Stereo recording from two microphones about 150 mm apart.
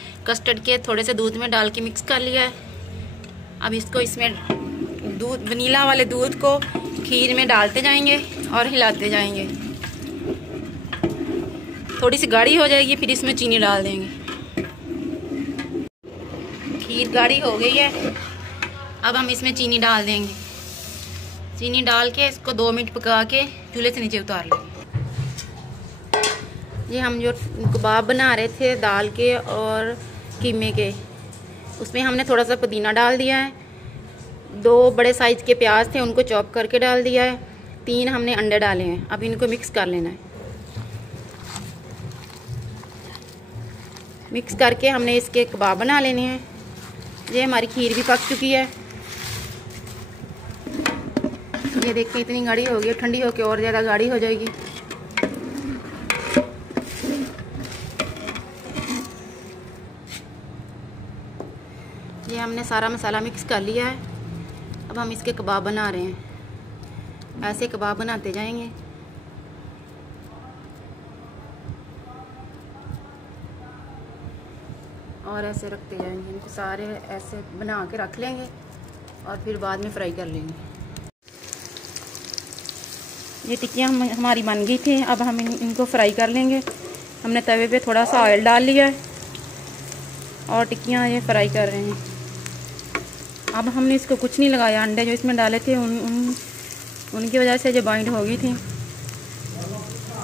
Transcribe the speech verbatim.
Custard के थोड़े से दूध में डाल के मिक्स कर लिया है। अब इसको इसमें दूध वनीला वाले दूध को खीर में डालते जाएंगे और हिलाते जाएंगे। थोड़ी सी गाढ़ी हो जाएगी फिर इसमें चीनी डाल देंगे। खीर गाढ़ी हो गई है, अब हम इसमें चीनी डाल देंगे। चीनी डाल के इसको दो मिनट पका के चूल्हे से नीचे उतार लेंगे। ये हम जो कबाब बना रहे थे दाल के और कीमे के, उसमें हमने थोड़ा सा पुदीना डाल दिया है। दो बड़े साइज़ के प्याज थे उनको चॉप करके डाल दिया है। तीन हमने अंडे डाले हैं। अब इनको मिक्स कर लेना है। मिक्स करके हमने इसके कबाब बना लेने हैं। ये हमारी खीर भी पक चुकी है। ये देखिए इतनी गाढ़ी हो गई, ठंडी होके और ज़्यादा गाढ़ी हो जाएगी। ये हमने सारा मसाला मिक्स कर लिया है। अब हम इसके कबाब बना रहे हैं। ऐसे कबाब बनाते जाएंगे। और ऐसे रखते जाएंगे। इनको सारे ऐसे बना के रख लेंगे और फिर बाद में फ्राई कर लेंगे। ये टिक्कियाँ हम हमारी बन गई थी। अब हम इन, इनको फ्राई कर लेंगे। हमने तवे पे थोड़ा सा ऑयल डाल लिया है और टिक्कियाँ ये फ्राई कर रहे हैं। अब हमने इसको कुछ नहीं लगाया। अंडे जो इसमें डाले थे उन, उन उनकी वजह से जो बाइंड हो गई थी।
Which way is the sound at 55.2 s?
20° right (ahead or behind).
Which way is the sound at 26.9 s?
Centre (ahead or behind).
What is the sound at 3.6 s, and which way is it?
A woman's voice, 25° right (ahead or behind).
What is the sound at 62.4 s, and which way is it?
A woman's voice, 5° left (ahead or behind).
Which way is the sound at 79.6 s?
5° left (ahead or behind).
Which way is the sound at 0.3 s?
30° right (ahead or behind).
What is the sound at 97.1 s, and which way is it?
Speech, 10° left (ahead or behind).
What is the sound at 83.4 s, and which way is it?
Speech, 10° left (ahead or behind).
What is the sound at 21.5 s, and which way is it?
Speech, 30° right (ahead or behind).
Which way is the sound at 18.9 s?
25° right (ahead or behind).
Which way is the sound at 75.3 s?
15° right (ahead or behind).